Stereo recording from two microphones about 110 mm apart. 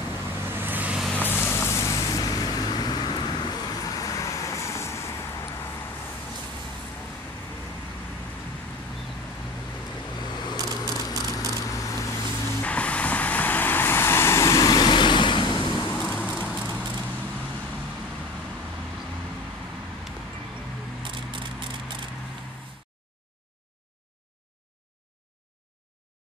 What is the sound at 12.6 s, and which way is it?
Vehicle, 10° left (ahead or behind).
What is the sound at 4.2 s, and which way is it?
Vehicle, 25° left (ahead or behind).